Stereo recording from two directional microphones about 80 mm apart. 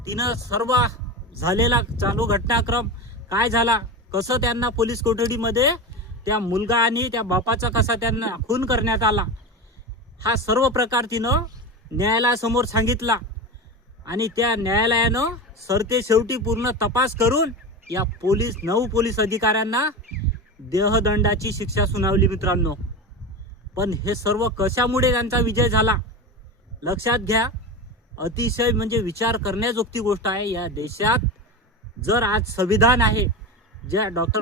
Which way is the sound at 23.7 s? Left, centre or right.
Right.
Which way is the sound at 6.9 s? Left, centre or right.
Right.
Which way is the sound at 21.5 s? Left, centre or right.
Right.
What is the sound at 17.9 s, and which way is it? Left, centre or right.
Speech, right.